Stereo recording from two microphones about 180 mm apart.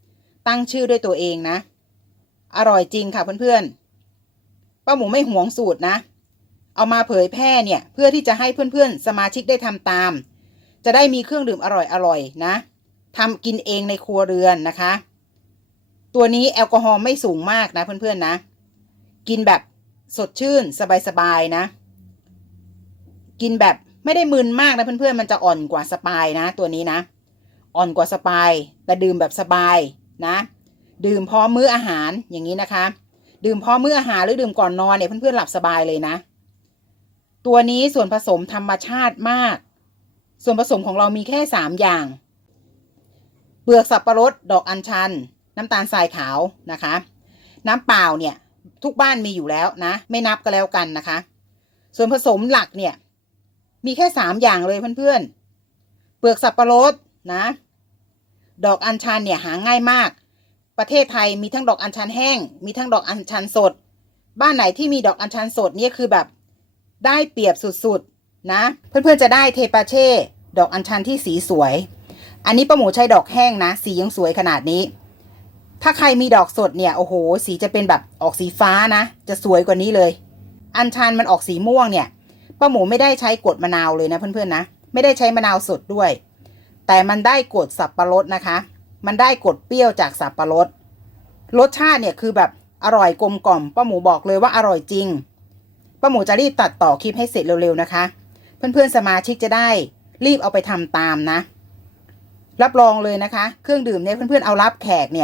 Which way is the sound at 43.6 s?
25° left (ahead or behind).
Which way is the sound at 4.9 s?
25° left (ahead or behind).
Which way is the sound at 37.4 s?
30° left (ahead or behind).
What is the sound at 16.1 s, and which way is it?
A woman's voice, 25° left (ahead or behind).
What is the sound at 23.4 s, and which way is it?
Speech, 30° left (ahead or behind).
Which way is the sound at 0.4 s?
30° left (ahead or behind).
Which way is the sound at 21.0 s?
30° left (ahead or behind).